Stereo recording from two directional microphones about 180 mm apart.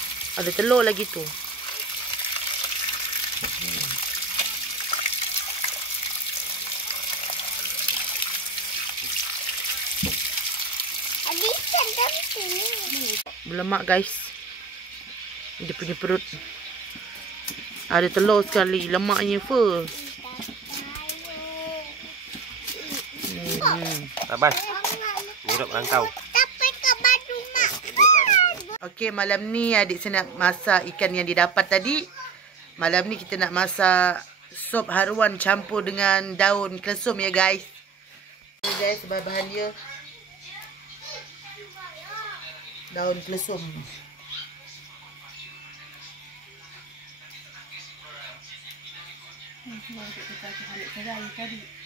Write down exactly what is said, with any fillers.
Ada telur lagi tu. Hmm. Berlemak guys. Dia punya perut. Ada telur sekali. Lemaknya full. Hmm. Sabar. Hidup rangkau. Okey, malam ni adik saya nak masak ikan yang didapat tadi. Malam ni kita nak masak sop haruan campur dengan daun kelesum ya guys. Ini guys bahan-bahan dia. Daun kelesum.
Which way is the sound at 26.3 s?
50° left (ahead or behind).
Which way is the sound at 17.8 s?
Centre (ahead or behind).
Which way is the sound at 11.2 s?
30° left (ahead or behind).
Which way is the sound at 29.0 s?
5° left (ahead or behind).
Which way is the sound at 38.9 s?
55° left (ahead or behind).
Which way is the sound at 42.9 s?
50° left (ahead or behind).